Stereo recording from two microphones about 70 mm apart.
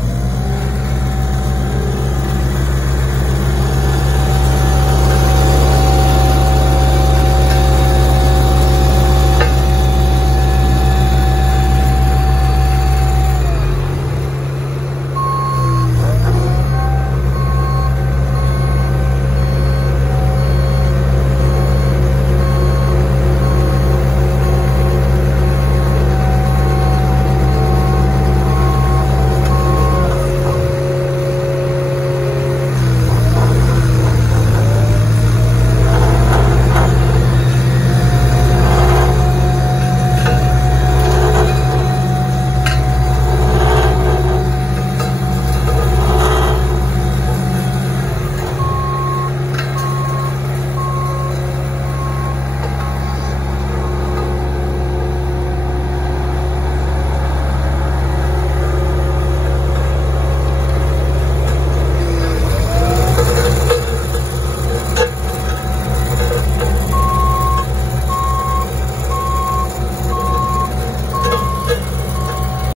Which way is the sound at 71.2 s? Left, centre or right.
Right.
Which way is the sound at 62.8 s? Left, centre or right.
Right.